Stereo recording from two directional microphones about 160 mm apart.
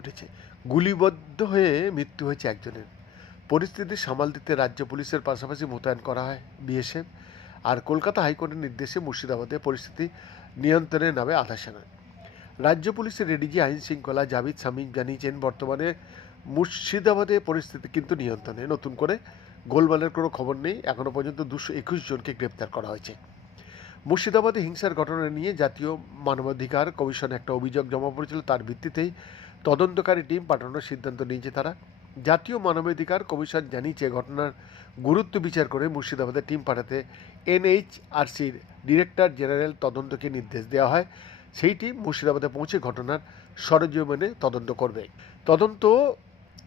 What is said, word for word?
উঠেছে। গুলিবদ্ধ হয়ে মৃত্যু হয়েছে একজনের। পরিস্থিতি সামাল দিতে রাজ্য পুলিশের পাশাপাশি মোতায়েন করা হয় বিএসএফ। আর কলকাতা হাইকোর্টের নির্দেশে মুর্শিদাবাদে পরিস্থিতি নিয়ন্ত্রণে নামে আধা সেনা। রাজ্য পুলিশের এডিজি আইন শৃঙ্খলা জাভেদ শামীম জানিয়েছেন, বর্তমানে মুর্শিদাবাদে পরিস্থিতি কিন্তু নিয়ন্ত্রণে। নতুন করে গোলমালের কোনো খবর নেই। এখনও পর্যন্ত দুশো একুশ জনকে গ্রেপ্তার করা হয়েছে। মুর্শিদাবাদে হিংসার ঘটনা নিয়ে জাতীয় মানবাধিকার কমিশনে একটা অভিযোগ জমা পড়েছিল। তার ভিত্তিতেই তদন্তকারী টিম পাঠানোর সিদ্ধান্ত নিয়েছে তারা। জাতীয় মানবাধিকার কমিশন জানিয়েছে, ঘটনার গুরুত্ব বিচার করে মুর্শিদাবাদের টিম পাঠাতে এনএইচআরসির ডিরেক্টর জেনারেল তদন্তকে নির্দেশ দেওয়া হয়। সেই টিম মুর্শিদাবাদে পৌঁছে ঘটনার সরেজমিনে তদন্ত করবে। তদন্ত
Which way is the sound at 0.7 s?
35° left (ahead or behind).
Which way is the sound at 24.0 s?
30° left (ahead or behind).